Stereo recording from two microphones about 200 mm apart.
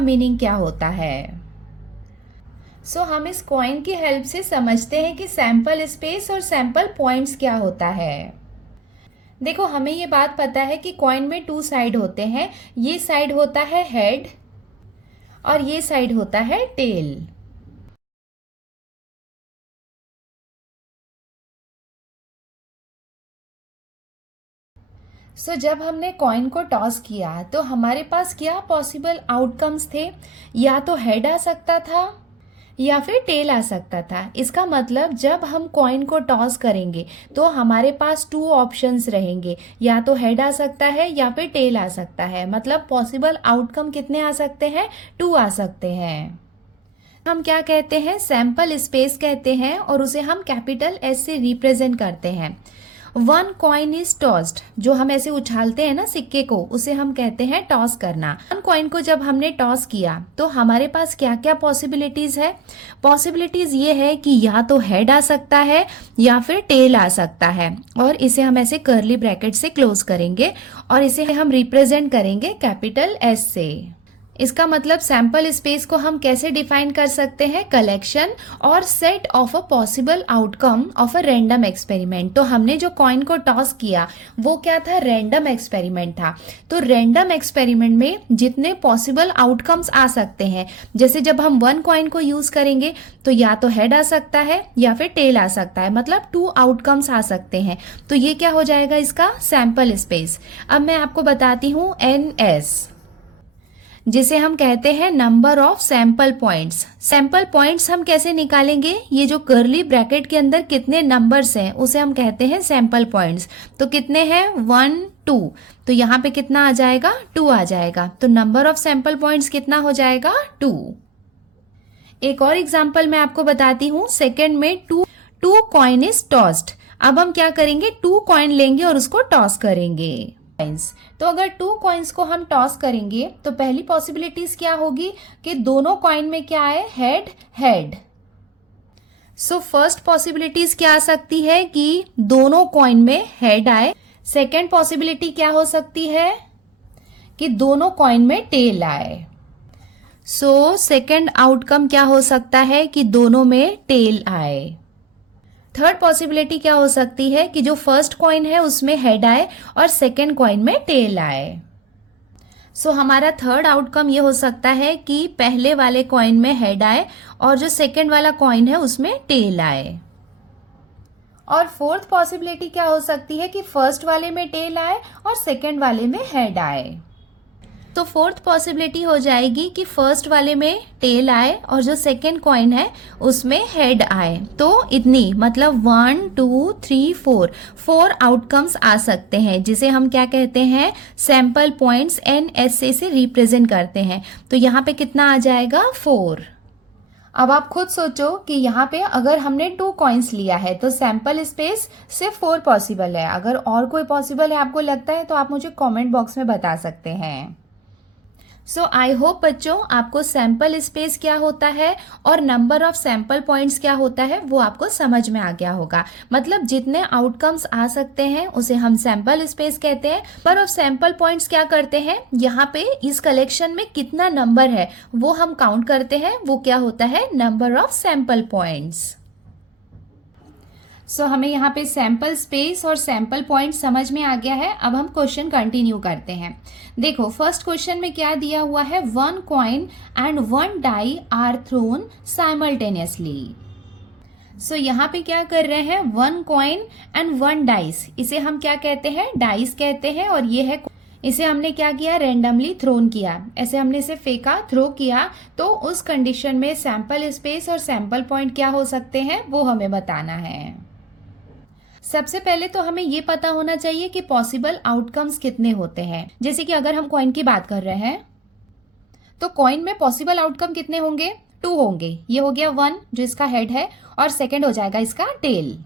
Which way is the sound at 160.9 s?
40° right (ahead or behind).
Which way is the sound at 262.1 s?
30° right (ahead or behind).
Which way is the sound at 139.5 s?
40° right (ahead or behind).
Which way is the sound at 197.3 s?
20° right (ahead or behind).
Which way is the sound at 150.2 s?
50° right (ahead or behind).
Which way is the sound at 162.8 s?
40° right (ahead or behind).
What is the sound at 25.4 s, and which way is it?
A woman's voice, 25° right (ahead or behind).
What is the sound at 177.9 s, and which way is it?
A woman's voice, 55° right (ahead or behind).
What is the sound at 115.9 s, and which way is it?
A woman's voice, 50° right (ahead or behind).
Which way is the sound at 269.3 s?
25° right (ahead or behind).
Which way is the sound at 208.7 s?
35° right (ahead or behind).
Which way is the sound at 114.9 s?
50° right (ahead or behind).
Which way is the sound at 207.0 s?
20° right (ahead or behind).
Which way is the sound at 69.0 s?
45° right (ahead or behind).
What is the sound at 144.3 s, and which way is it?
A woman's voice, 30° right (ahead or behind).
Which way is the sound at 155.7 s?
45° right (ahead or behind).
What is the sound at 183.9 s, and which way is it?
A woman's voice, 50° right (ahead or behind).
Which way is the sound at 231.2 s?
25° right (ahead or behind).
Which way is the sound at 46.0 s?
30° right (ahead or behind).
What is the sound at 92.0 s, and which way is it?
A woman's voice, 45° right (ahead or behind).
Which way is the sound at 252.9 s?
30° right (ahead or behind).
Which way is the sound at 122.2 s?
30° right (ahead or behind).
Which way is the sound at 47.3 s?
45° right (ahead or behind).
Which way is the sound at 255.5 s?
40° right (ahead or behind).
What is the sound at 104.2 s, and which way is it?
A woman's voice, 45° right (ahead or behind).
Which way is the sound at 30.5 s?
35° right (ahead or behind).